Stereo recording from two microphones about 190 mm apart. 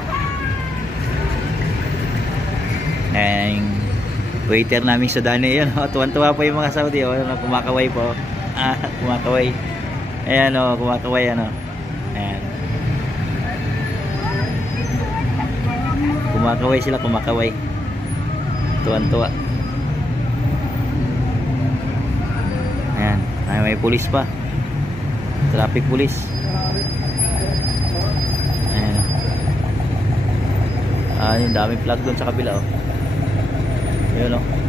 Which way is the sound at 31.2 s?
5° right (ahead or behind).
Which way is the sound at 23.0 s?
15° right (ahead or behind).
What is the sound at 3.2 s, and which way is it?
Vehicle, 10° right (ahead or behind).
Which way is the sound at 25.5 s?
10° right (ahead or behind).